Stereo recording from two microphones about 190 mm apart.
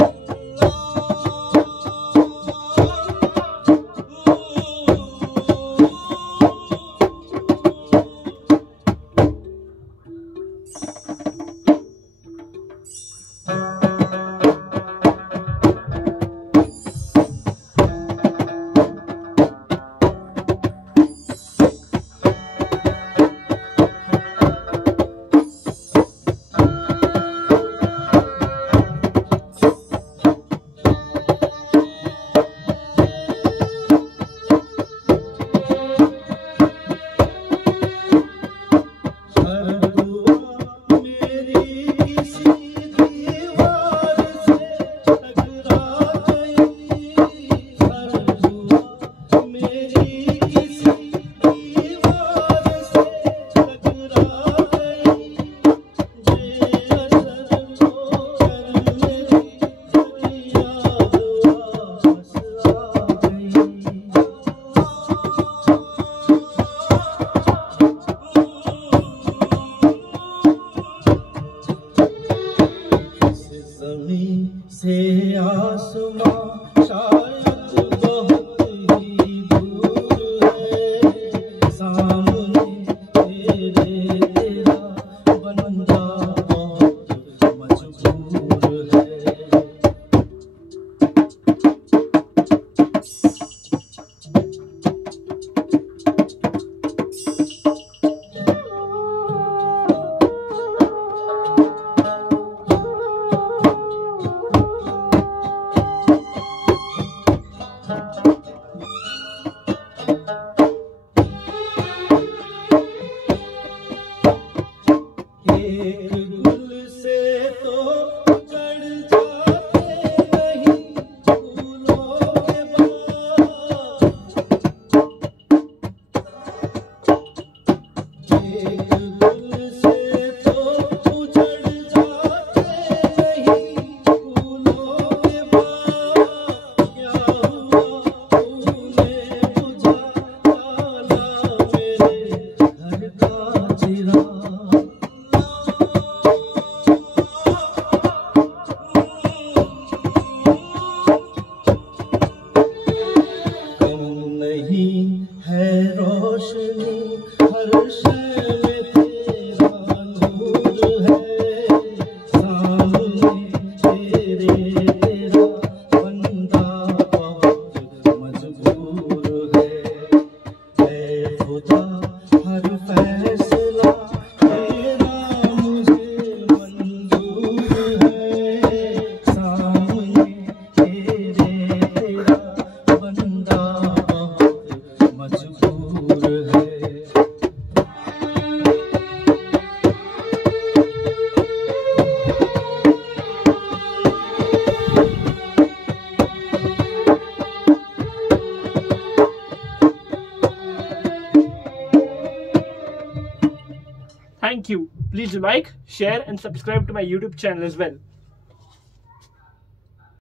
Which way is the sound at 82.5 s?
5° right (ahead or behind).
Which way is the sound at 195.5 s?
5° right (ahead or behind).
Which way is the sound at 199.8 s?
15° right (ahead or behind).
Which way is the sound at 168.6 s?
5° left (ahead or behind).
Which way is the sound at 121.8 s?
10° right (ahead or behind).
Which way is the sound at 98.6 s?
40° right (ahead or behind).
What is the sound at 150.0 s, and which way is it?
Music, 10° right (ahead or behind).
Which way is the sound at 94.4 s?
Centre (ahead or behind).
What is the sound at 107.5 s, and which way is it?
Music, 35° right (ahead or behind).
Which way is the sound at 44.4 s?
5° right (ahead or behind).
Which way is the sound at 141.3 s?
10° right (ahead or behind).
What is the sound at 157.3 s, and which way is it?
Music, 5° right (ahead or behind).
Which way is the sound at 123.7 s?
10° right (ahead or behind).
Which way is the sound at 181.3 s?
5° right (ahead or behind).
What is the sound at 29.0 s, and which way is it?
Music, 5° right (ahead or behind).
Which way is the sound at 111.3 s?
40° right (ahead or behind).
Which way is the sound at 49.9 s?
5° right (ahead or behind).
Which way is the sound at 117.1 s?
40° right (ahead or behind).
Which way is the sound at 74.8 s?
40° right (ahead or behind).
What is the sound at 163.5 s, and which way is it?
Music, 10° right (ahead or behind).